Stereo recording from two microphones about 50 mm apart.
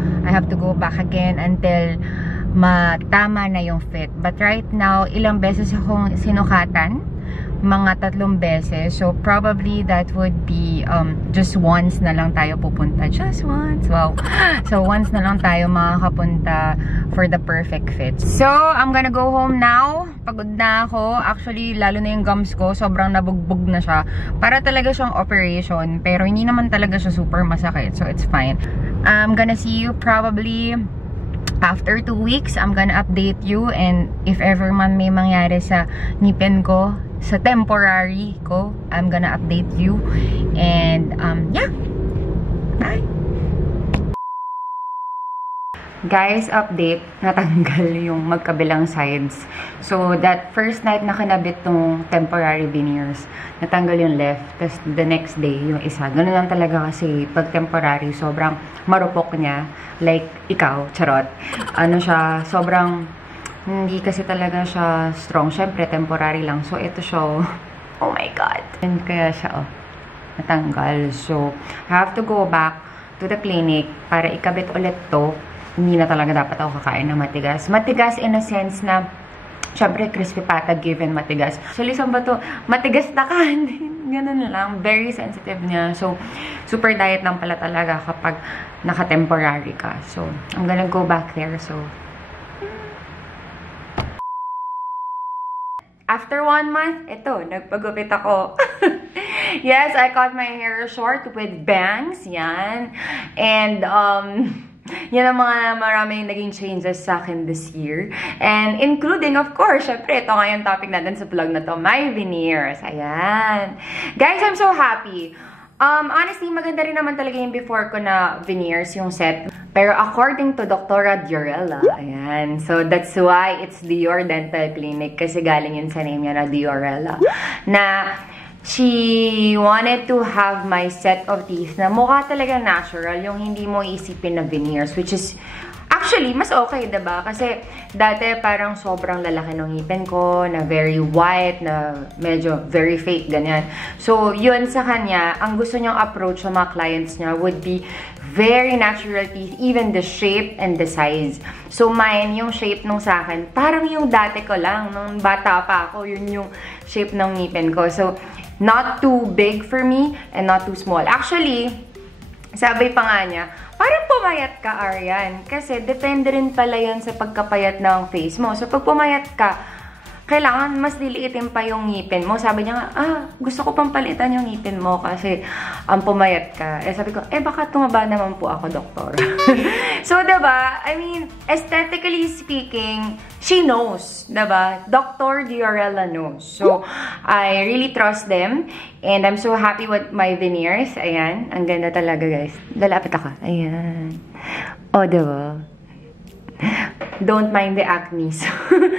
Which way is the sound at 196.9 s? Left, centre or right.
Right.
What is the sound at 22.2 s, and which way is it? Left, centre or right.
Speech, right.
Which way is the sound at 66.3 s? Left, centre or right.
Right.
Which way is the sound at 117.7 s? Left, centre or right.
Right.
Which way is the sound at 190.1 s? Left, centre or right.
Right.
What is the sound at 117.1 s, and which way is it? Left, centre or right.
A woman's voice, right.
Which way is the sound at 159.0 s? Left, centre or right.
Right.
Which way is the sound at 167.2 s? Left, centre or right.
Centre.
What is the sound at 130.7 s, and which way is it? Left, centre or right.
A woman's voice, right.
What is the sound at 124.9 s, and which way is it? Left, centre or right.
A woman's voice, centre.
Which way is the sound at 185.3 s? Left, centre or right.
Centre.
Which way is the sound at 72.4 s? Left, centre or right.
Right.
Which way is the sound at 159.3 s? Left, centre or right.
Centre.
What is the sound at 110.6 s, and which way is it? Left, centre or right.
A woman's voice, right.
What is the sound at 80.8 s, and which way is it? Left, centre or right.
A woman's voice, right.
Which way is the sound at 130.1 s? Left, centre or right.
Centre.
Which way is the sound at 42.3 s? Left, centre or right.
Right.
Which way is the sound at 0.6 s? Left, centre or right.
Right.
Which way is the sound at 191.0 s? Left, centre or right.
Right.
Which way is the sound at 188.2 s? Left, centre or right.
Right.